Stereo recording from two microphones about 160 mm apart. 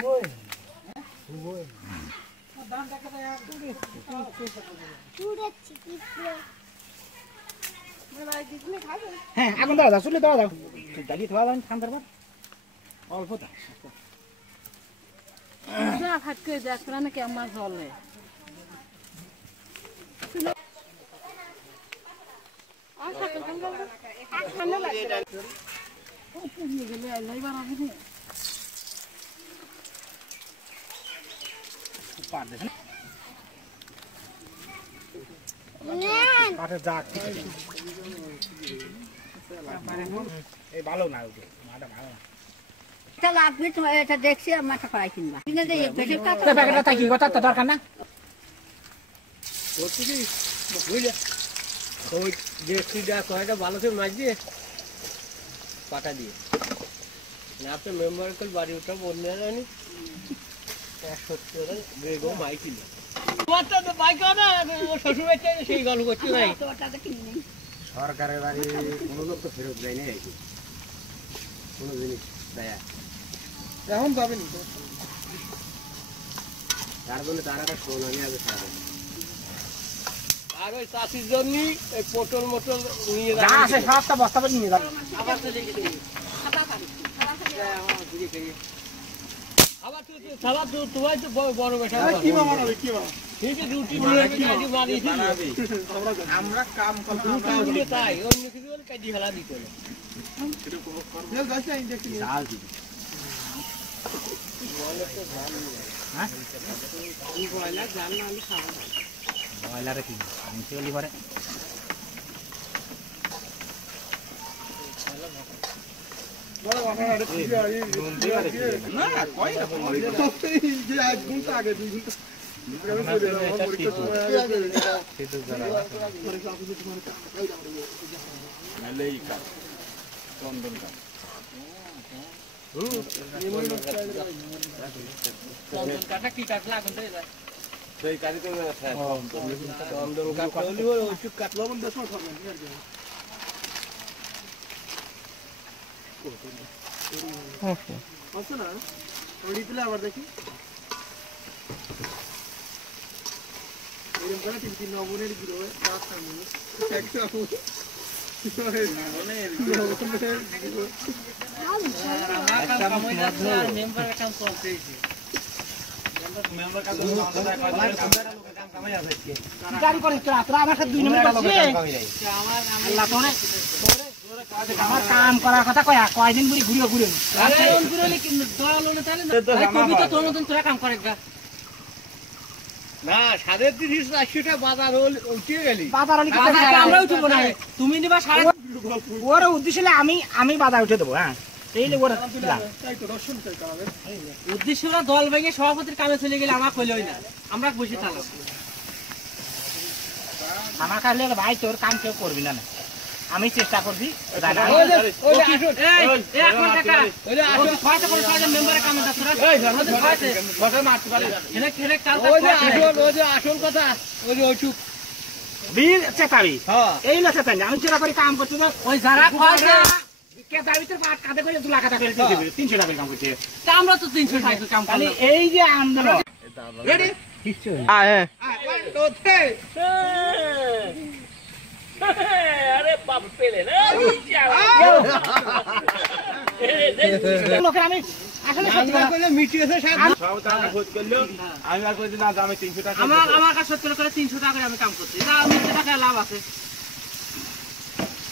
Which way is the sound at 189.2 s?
Centre (ahead or behind).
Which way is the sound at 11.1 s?
65° left (ahead or behind).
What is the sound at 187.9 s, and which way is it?
A man's voice, 35° right (ahead or behind).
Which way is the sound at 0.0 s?
5° right (ahead or behind).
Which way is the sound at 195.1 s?
30° right (ahead or behind).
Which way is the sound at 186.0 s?
10° right (ahead or behind).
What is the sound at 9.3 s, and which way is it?
Speech, 65° left (ahead or behind).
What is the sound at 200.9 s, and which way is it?
Speech, 15° right (ahead or behind).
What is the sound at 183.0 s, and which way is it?
Speech, 65° left (ahead or behind).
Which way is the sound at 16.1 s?
15° right (ahead or behind).